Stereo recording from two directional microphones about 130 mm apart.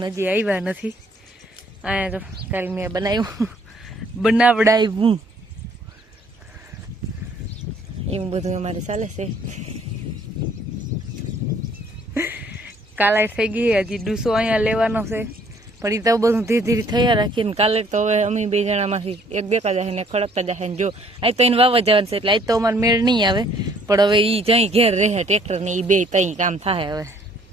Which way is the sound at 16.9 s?
35° right (ahead or behind).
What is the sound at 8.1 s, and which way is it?
Speech, 50° right (ahead or behind).